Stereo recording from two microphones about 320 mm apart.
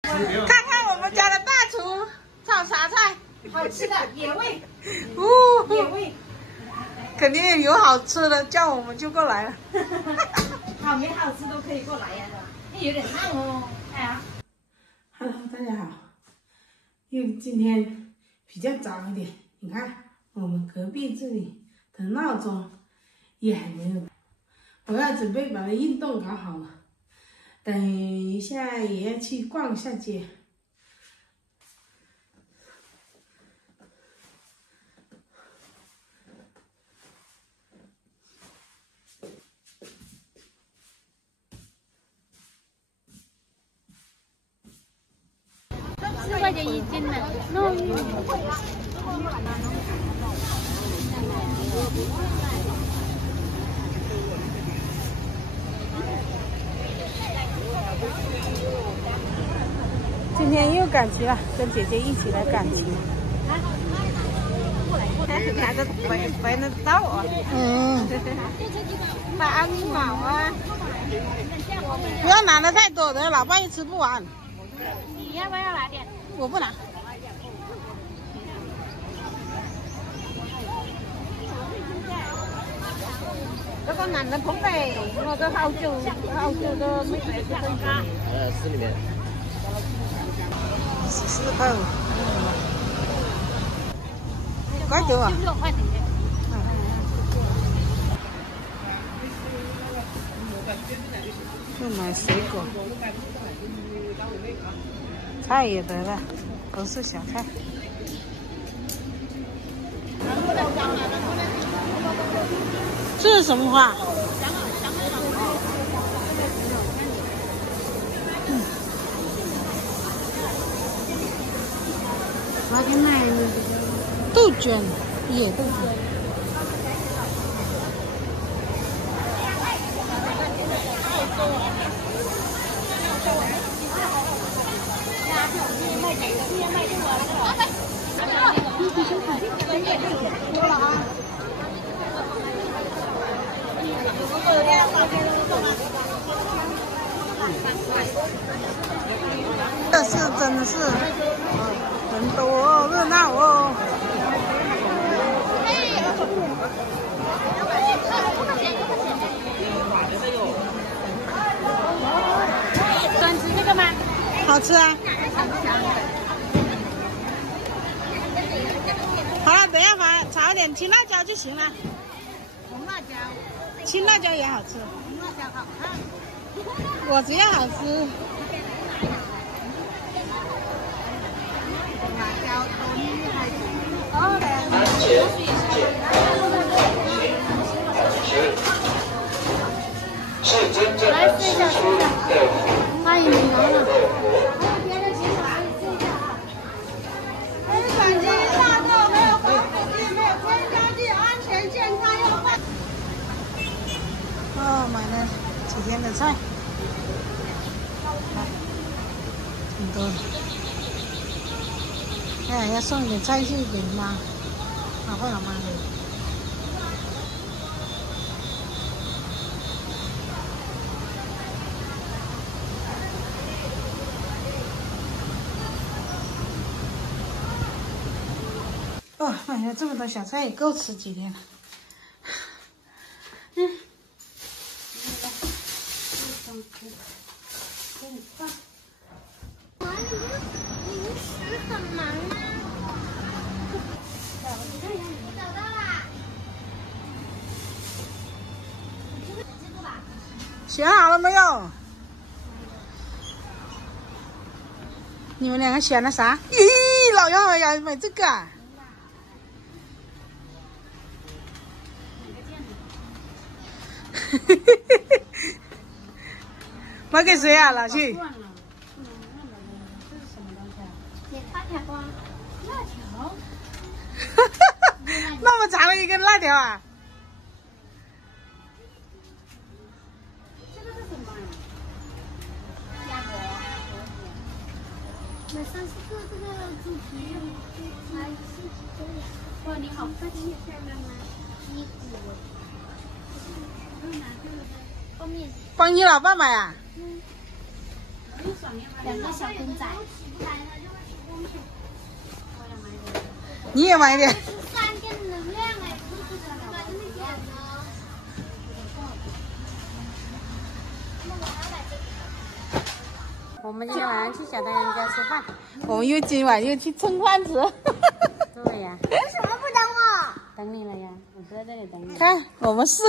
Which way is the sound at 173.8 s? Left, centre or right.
Right.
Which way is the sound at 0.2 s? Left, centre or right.
Centre.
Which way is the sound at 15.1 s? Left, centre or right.
Centre.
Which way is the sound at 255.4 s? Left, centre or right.
Centre.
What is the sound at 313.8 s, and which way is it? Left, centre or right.
A child's voice, centre.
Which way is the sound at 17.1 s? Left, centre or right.
Centre.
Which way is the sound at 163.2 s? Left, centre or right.
Centre.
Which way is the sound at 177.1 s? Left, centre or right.
Right.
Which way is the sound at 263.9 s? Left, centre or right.
Centre.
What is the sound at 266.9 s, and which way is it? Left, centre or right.
A man's voice, centre.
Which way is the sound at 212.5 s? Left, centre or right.
Centre.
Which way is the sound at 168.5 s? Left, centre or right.
Right.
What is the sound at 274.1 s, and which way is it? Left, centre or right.
Snicker, centre.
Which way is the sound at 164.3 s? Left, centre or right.
Right.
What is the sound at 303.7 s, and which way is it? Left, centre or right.
Speech, centre.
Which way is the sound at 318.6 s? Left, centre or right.
Centre.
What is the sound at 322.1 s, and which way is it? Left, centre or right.
A woman's voice, centre.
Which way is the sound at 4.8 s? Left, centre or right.
Centre.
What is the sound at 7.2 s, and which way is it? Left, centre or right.
A woman's voice, centre.